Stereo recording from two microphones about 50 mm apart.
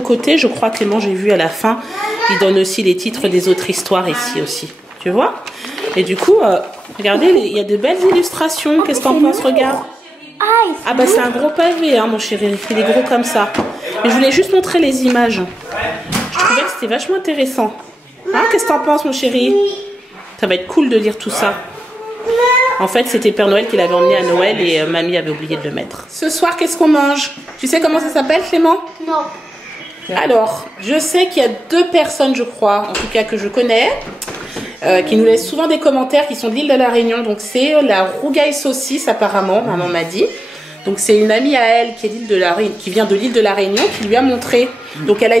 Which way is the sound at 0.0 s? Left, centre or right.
Centre.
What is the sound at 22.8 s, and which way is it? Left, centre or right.
A woman's voice, centre.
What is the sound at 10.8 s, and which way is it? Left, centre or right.
A child's voice, centre.